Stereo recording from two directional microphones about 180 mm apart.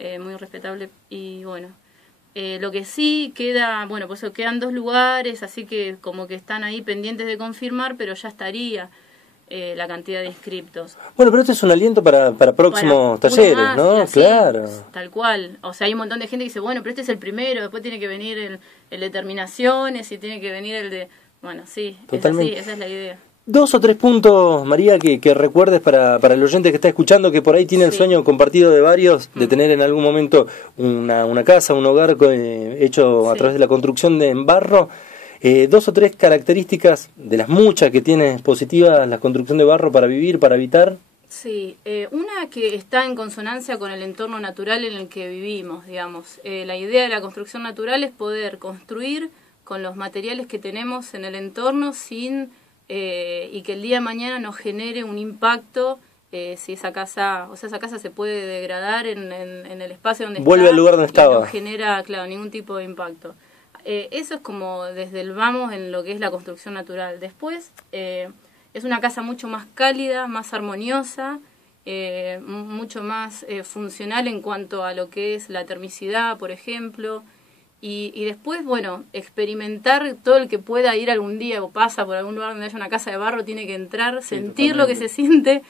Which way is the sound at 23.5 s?
35° left (ahead or behind).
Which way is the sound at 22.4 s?
5° left (ahead or behind).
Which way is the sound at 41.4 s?
5° left (ahead or behind).